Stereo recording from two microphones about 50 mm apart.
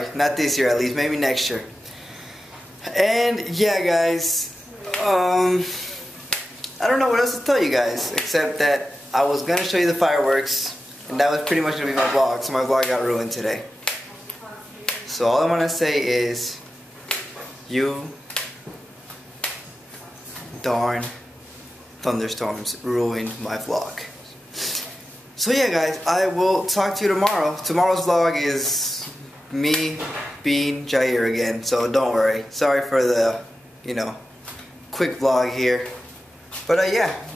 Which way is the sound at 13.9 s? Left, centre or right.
Centre.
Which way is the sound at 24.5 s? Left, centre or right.
Centre.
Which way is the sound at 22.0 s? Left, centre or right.
Centre.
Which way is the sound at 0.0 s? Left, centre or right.
Centre.